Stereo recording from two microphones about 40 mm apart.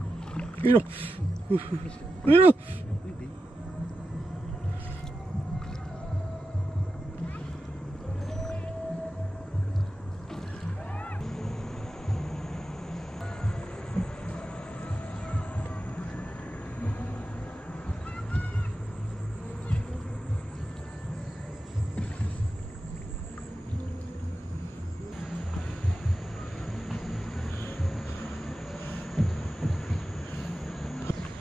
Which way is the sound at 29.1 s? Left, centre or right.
Centre.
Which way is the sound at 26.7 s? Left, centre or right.
Centre.